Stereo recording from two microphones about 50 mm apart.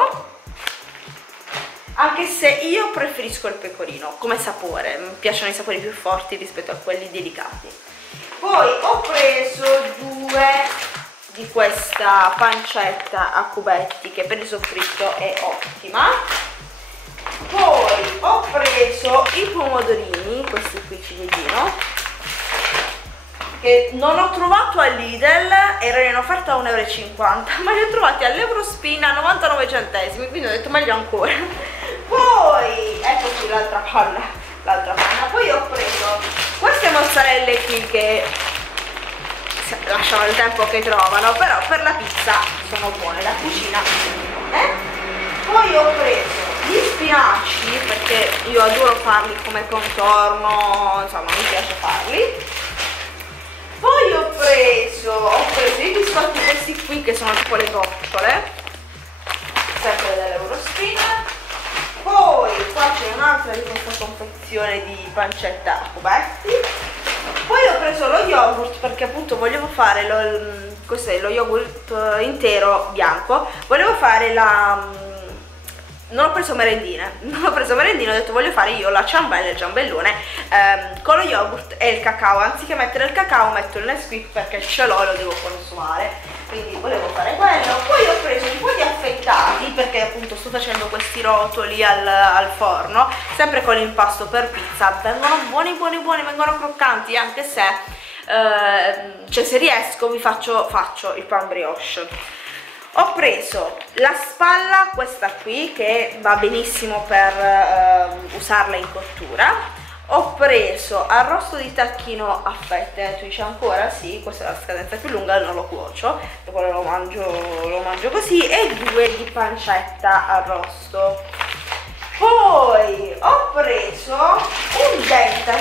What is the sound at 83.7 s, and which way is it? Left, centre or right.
A woman's voice, centre.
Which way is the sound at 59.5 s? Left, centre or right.
Right.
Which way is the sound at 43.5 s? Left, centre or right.
Right.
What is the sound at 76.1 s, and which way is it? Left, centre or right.
A woman's voice, centre.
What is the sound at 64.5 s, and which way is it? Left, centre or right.
A woman's voice, centre.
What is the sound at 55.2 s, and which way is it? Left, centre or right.
A woman's voice, centre.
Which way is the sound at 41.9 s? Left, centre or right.
Centre.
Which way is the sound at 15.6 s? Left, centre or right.
Right.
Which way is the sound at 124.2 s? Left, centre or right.
Right.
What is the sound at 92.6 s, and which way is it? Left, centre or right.
A woman's voice, centre.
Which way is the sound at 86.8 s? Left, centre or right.
Centre.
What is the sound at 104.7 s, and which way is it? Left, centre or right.
A woman's voice, centre.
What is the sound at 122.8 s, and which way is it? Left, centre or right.
Speech, centre.